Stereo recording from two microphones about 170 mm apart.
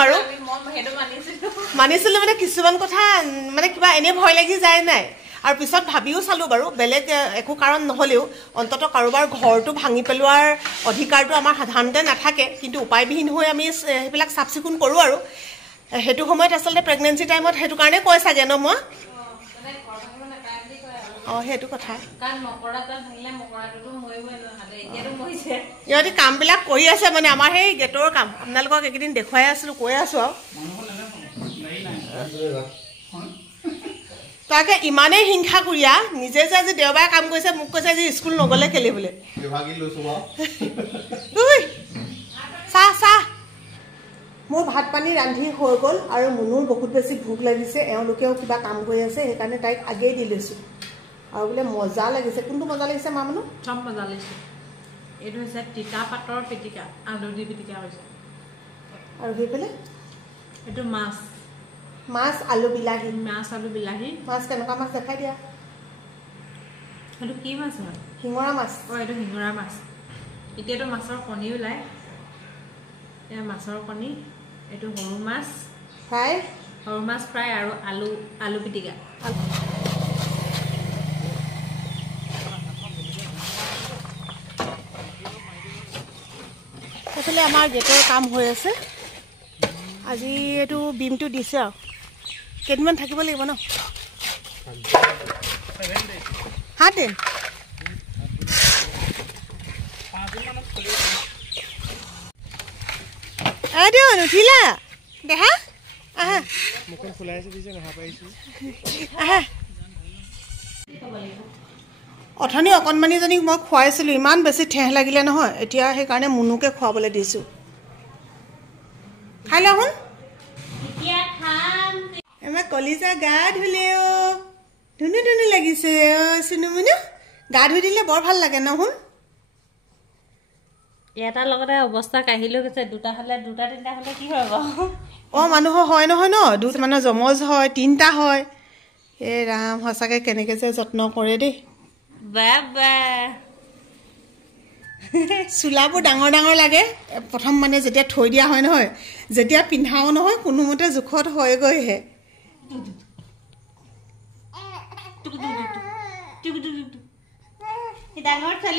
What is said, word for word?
আৰু মানিছিলো মানে কিছুমান কথা মানে কিবা এনে ভয় লাগি যায় নাই আৰু পিছত ভাবিও চালো বাৰু বেলেগ একো কাৰণ নহলেও অন্তত কাৰোবাৰ ঘৰটো ভাঙি পেলোৱাৰ অধিকাৰটো আমাৰ সাধাৰণতে নাথাকে কিন্তু উপায়বিহীন হৈ আমি সেইবিলাক চাফচিকুণ কৰোঁ আৰু হেতু সময়ত আসলে প্ৰেগনেন্সি টাইমত হেতু কাৰণে কয় সাগে ন মই মানে ঘৰ ভাঙিব নাপায় বুলি কয় আৰু অ হেতু কথা কাৰণ মকৰাটা ভাঙিলে মকৰাটো মৰিবই নহলে এতিয়াটো মৰিছে ইহতি কাম বিলাক কৰি আছে মানে আমাৰ সেই গেটৰ কাম আপোনালোকক একদিন দেখুৱাই আছিলো কৈ আছো তাকে ইমানে হিংসা কৰিয়া নিজে যে আজি দেওবাৰে কাম কৰিছে মোক কৈছে আজি স্কুল নগলে কেলে বলে বিভাগী লৈছো বা দুই সা সা মোৰ ভাত পানী ৰান্ধি হৈ গল আৰু মুনুৰ বহুত বেছি ভোক লাগিছে এওঁলোকেও কিবা কাম কৰি আছে সেইকাৰণে তাইক আগেই দি লৈছো আৰু বলে মজা লাগিছে কোনটো মজা লাগিছে মামনু চম মজা লাগিছে এটো হৈছে টিকা পাতৰ পিটিকা আলু দি পিটিকা হৈছে আৰু হেপলে এটো মাছ মাছ আলু বিলাহী মাছ আলু বিলাহী মাছ কেনকা মাছ দেখাই দিয়া এটো কি মাছ হয় হিঙৰা মাছ অ এটো হিঙৰা মাছ এতিয়াটো মাছৰ কণী ওলাই এ মাছৰ কণী এটো হৰু মাছ ফ্ৰাই হৰু মাছ ফ্ৰাই আৰু আলু আলু পিটিকা এফালে আমাৰ গেটৰ কাম হৈ আছে আজি এটো বিমটো দিছে আৰু কেদিনমান থাকিব লাগিব ন সাত দিন আদিও নুঠিলা দেখা আহা মুখন খুলাই আছে দিছে না পাইছি আহা অথনি অকনমানি জনী মই খুৱাইছিলো ইমান বেছি ঠেহ লাগিলে নহয় এতিয়া সেই কাৰণে মুনুকে খুৱাবলৈ দিছো খাই লহুন এতিয়া খাম এমা কলিজা গা ধুলেও ধুনু ধুনু লাগিছে ও সুনু মুনু গা ধুই দিলে বৰ ভাল লাগে নহুন এটা লগতে অৱস্থা কাহিলো গছে দুটা হলে দুটা তিনটা হলে কি হ'ব ও মানুহ হয় নহয় ন দুটা মানে জমজ হয় তিনটা হয় এ ৰাম হসাকে কেনেকে যে যত্ন কৰে দেই বাবা সুলাবু ডাঙৰ ডাঙৰ লাগে প্ৰথম মানে যেতিয়া থৈ দিয়া হয় নহয় যেতিয়া পিন্ধাও নহয় কোনোমতে জুখত হৈ গৈ হে ডাঙৰ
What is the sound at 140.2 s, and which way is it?
A woman's voice, 20° left (ahead or behind).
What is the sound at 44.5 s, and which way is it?
A woman's voice, 20° right (ahead or behind).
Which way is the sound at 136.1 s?
5° right (ahead or behind).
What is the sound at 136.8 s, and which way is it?
Speech, 10° left (ahead or behind).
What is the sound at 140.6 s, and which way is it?
Speech, 40° left (ahead or behind).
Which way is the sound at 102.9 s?
70° left (ahead or behind).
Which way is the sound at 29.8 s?
15° left (ahead or behind).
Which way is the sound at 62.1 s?
20° right (ahead or behind).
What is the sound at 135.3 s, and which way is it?
A man's voice, 10° right (ahead or behind).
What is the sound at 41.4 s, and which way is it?
Dog, centre (ahead or behind).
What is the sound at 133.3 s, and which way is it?
Speech, 15° left (ahead or behind).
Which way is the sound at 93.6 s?
45° left (ahead or behind).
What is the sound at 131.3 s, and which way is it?
A woman's voice, 55° left (ahead or behind).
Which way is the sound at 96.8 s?
20° right (ahead or behind).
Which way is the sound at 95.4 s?
60° left (ahead or behind).